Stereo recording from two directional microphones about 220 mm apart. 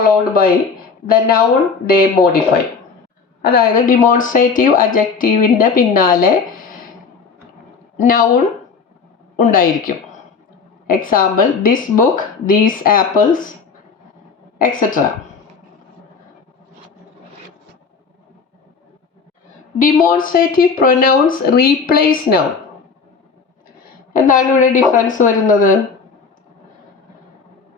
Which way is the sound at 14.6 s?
40° left (ahead or behind).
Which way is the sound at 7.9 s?
40° left (ahead or behind).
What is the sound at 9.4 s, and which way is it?
Speech, 40° left (ahead or behind).